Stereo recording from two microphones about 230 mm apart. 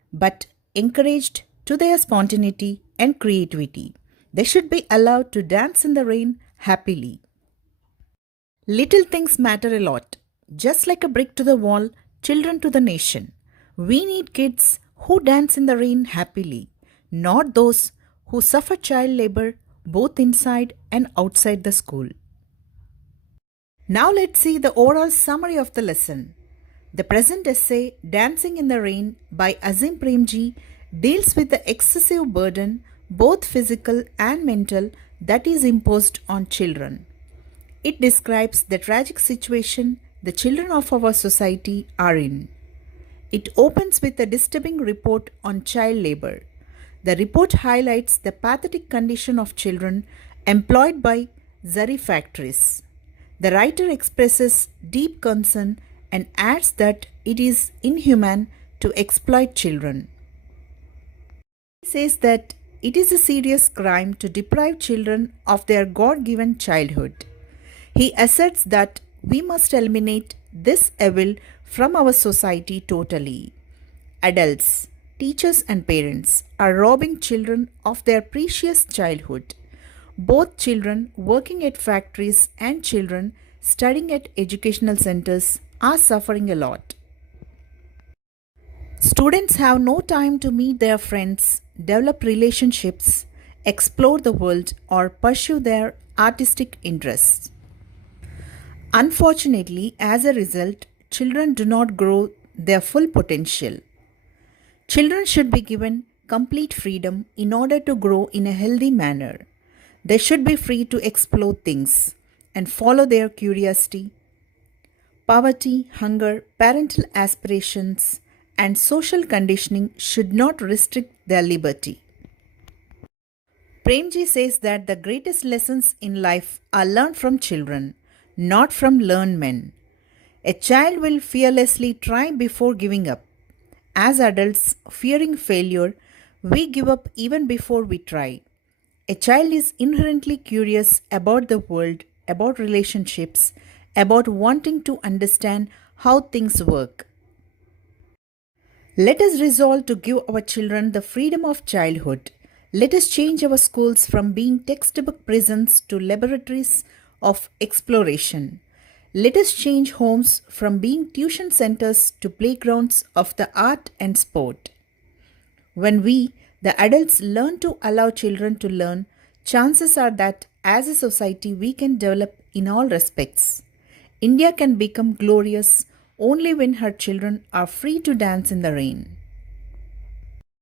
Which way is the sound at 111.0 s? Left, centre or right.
Right.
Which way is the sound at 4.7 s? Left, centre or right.
Right.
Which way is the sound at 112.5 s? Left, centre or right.
Right.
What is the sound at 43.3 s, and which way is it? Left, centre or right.
A woman's voice, right.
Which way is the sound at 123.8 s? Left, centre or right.
Right.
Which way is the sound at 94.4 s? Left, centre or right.
Right.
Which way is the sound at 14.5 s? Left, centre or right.
Right.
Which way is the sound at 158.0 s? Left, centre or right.
Right.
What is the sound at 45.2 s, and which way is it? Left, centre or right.
A woman's voice, right.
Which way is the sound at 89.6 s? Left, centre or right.
Right.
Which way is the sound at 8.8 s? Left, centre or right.
Right.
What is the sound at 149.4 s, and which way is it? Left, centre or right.
A woman's voice, right.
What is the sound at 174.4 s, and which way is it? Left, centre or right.
Speech, right.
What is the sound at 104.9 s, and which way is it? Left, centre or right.
A woman's voice, right.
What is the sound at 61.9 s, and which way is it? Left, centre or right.
A woman's voice, right.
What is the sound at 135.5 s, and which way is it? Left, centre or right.
A woman's voice, right.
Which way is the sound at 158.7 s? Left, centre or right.
Right.